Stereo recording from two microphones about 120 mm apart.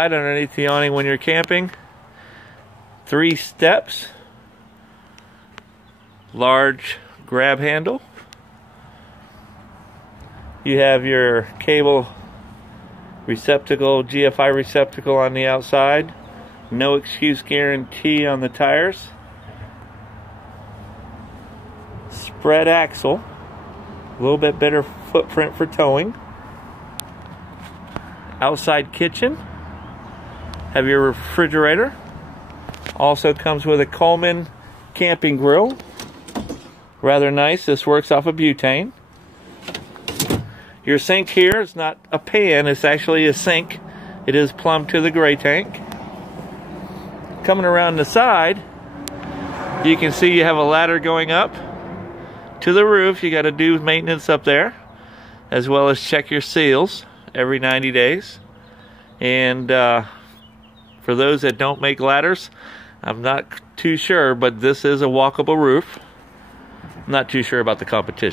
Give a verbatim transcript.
Underneath the awning when you're camping. Three steps. Large grab handle. You have your cable receptacle, G F I receptacle on the outside. No excuse guarantee on the tires. Spread axle. A little bit better footprint for towing. Outside kitchen. Have your refrigerator. Also comes with a Coleman camping grill. Rather nice. This works off of butane. Your sink here is not a pan. It's actually a sink. It is plumbed to the gray tank. Coming around the side, you can see you have a ladder going up to the roof. You got to do maintenance up there, as well as check your seals every ninety days. And uh, for those that don't make ladders, I'm not too sure, but this is a walkable roof. I'm not too sure about the competition.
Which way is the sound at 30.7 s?
15° left (ahead or behind).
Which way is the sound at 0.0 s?
15° left (ahead or behind).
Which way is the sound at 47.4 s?
30° left (ahead or behind).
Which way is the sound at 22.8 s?
20° left (ahead or behind).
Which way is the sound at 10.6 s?
15° left (ahead or behind).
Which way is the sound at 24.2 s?
20° left (ahead or behind).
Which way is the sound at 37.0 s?
15° left (ahead or behind).